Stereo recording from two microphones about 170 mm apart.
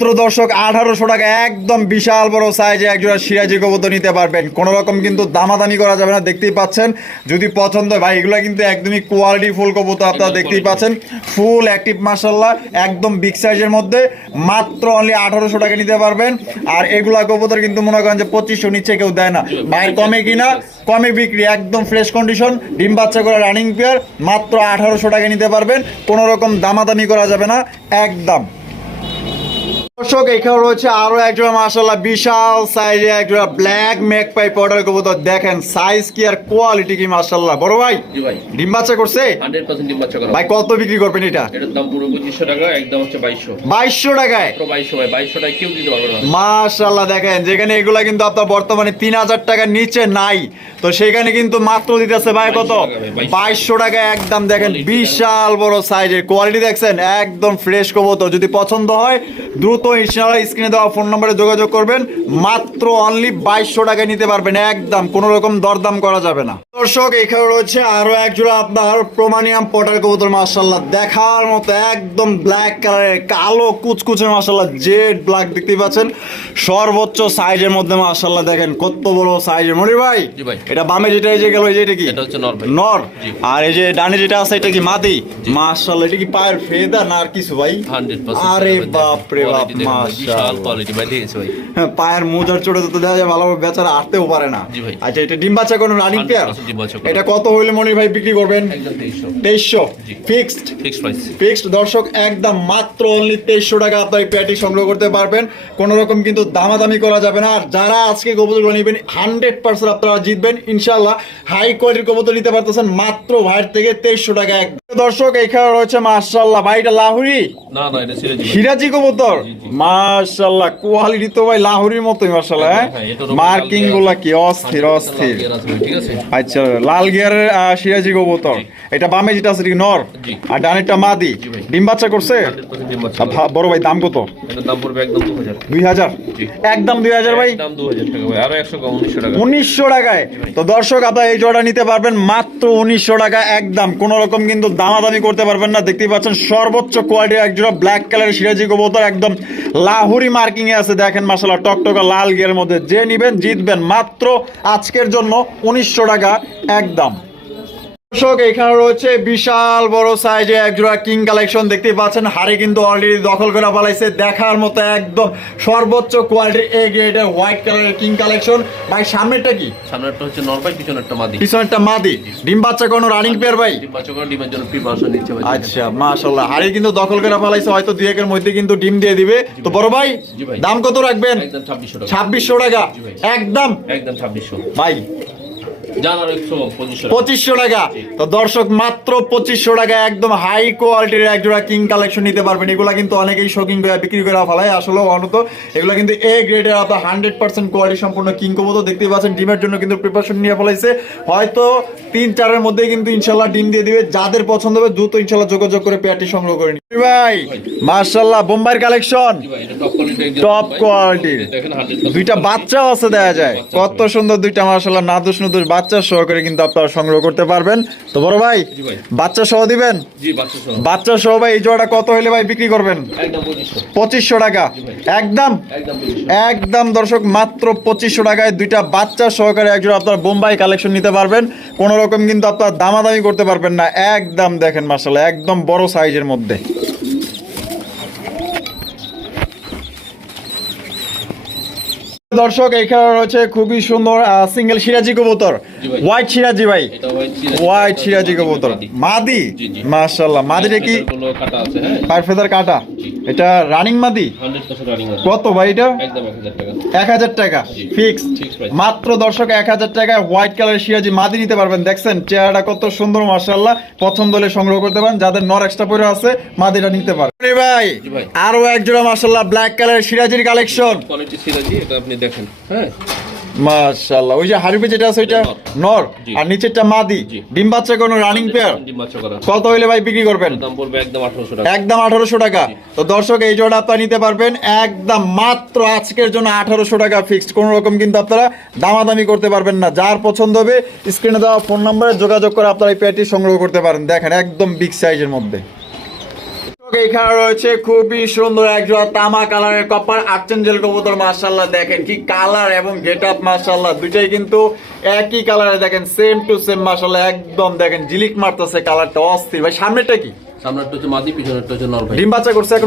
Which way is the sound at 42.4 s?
80° right.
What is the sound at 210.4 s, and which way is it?
A man's voice, centre (ahead or behind).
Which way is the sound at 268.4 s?
5° left (ahead or behind).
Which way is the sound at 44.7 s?
65° right (ahead or behind).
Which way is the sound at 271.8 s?
70° right (ahead or behind).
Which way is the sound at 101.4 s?
35° left (ahead or behind).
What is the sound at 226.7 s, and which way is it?
Speech, centre (ahead or behind).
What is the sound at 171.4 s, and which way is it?
Speech, 10° left (ahead or behind).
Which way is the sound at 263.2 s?
5° left (ahead or behind).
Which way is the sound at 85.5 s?
15° left (ahead or behind).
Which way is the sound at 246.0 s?
5° right (ahead or behind).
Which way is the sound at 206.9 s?
10° right (ahead or behind).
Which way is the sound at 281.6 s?
Centre (ahead or behind).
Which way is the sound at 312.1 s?
10° left (ahead or behind).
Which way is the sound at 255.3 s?
Centre (ahead or behind).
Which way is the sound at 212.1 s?
Centre (ahead or behind).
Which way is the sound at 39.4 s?
80° right.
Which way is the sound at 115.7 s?
Centre (ahead or behind).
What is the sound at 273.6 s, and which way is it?
A man's voice, 10° right (ahead or behind).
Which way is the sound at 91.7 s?
15° left (ahead or behind).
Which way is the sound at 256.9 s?
10° right (ahead or behind).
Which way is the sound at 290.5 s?
15° right (ahead or behind).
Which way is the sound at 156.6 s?
10° left (ahead or behind).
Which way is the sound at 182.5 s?
10° left (ahead or behind).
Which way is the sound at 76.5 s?
Centre (ahead or behind).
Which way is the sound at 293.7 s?
5° right (ahead or behind).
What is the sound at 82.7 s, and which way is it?
A man's voice, 10° left (ahead or behind).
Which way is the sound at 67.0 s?
20° left (ahead or behind).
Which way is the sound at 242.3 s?
5° right (ahead or behind).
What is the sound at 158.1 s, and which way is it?
Speech, centre (ahead or behind).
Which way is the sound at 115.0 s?
20° right (ahead or behind).